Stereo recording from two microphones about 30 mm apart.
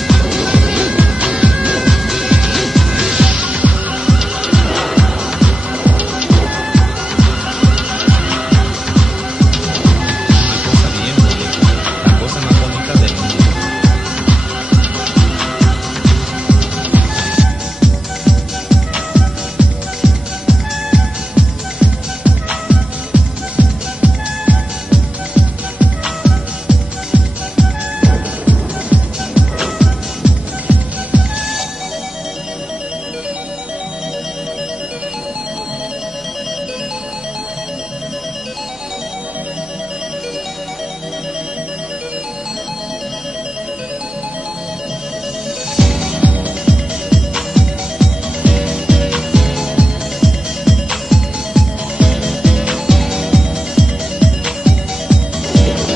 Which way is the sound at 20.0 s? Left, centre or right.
Centre.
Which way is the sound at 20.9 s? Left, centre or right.
Right.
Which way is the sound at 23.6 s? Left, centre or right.
Right.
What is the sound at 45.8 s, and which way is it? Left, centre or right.
Music, centre.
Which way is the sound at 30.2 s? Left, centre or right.
Right.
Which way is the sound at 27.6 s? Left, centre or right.
Right.